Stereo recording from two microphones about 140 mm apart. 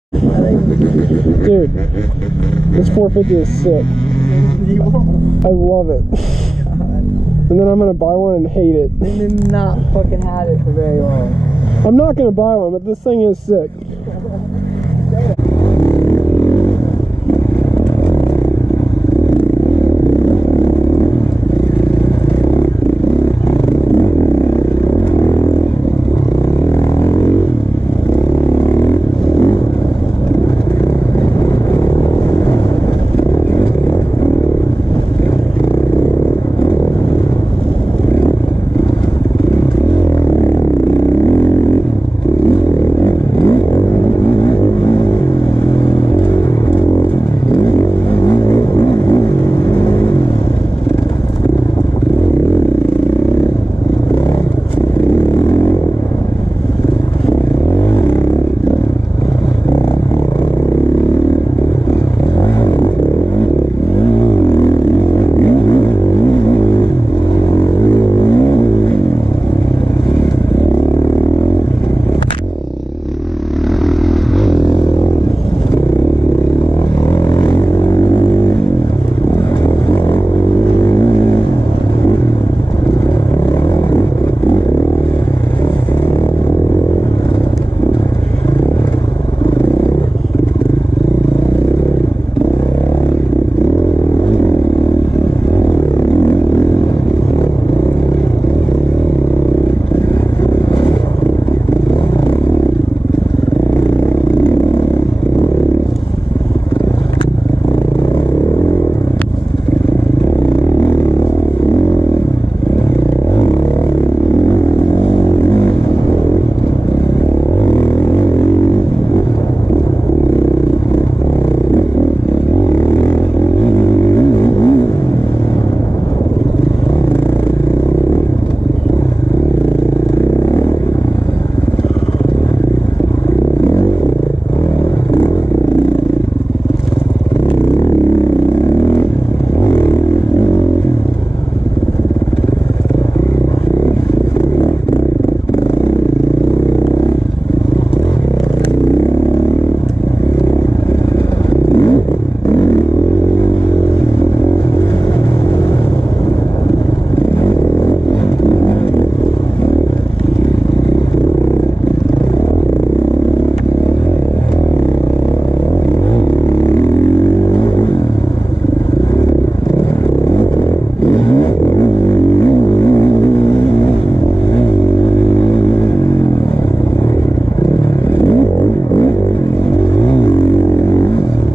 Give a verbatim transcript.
Dude, this four fifty is sick. I love it. And then I'm gonna buy one and hate it. And then not fucking have it for very long. I'm not gonna buy one, but this thing is sick.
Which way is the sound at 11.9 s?
25° left (ahead or behind).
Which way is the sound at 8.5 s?
Centre (ahead or behind).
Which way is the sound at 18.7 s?
30° left (ahead or behind).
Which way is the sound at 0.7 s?
10° left (ahead or behind).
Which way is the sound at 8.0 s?
25° left (ahead or behind).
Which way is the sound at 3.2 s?
5° left (ahead or behind).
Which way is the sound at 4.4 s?
5° left (ahead or behind).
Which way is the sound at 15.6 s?
25° left (ahead or behind).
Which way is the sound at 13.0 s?
Centre (ahead or behind).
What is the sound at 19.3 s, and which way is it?
Vehicle, 15° left (ahead or behind).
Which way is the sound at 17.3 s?
15° left (ahead or behind).